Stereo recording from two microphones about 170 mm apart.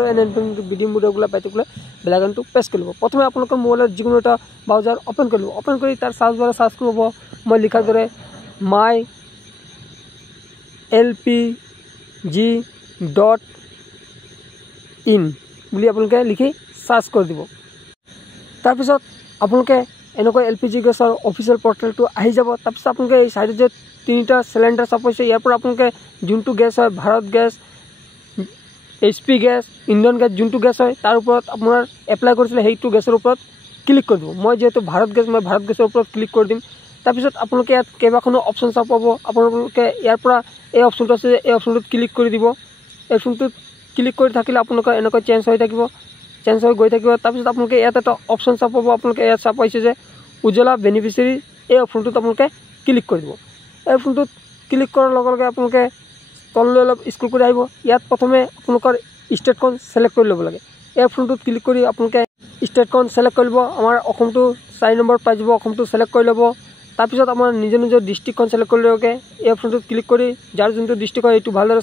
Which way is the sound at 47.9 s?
10° left (ahead or behind).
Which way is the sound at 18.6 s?
15° left (ahead or behind).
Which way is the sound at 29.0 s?
10° left (ahead or behind).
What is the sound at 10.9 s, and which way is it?
Speech, 10° left (ahead or behind).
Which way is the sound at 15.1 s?
15° left (ahead or behind).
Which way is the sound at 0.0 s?
20° left (ahead or behind).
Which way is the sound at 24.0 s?
15° left (ahead or behind).